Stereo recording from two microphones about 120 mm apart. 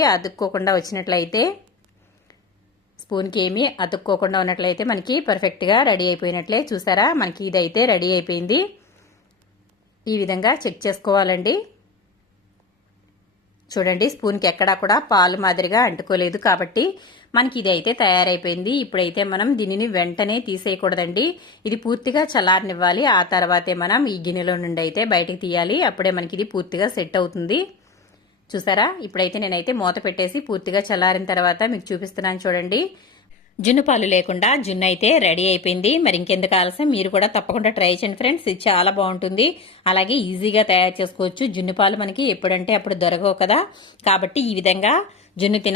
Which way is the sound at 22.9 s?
40° left (ahead or behind).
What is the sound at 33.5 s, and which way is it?
A woman's voice, 75° left (ahead or behind).